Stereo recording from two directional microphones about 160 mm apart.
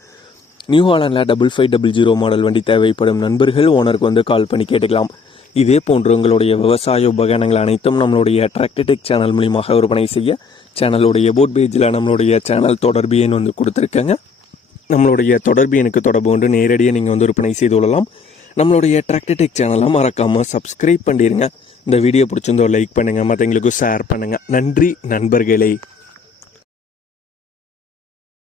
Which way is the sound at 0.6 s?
30° left (ahead or behind).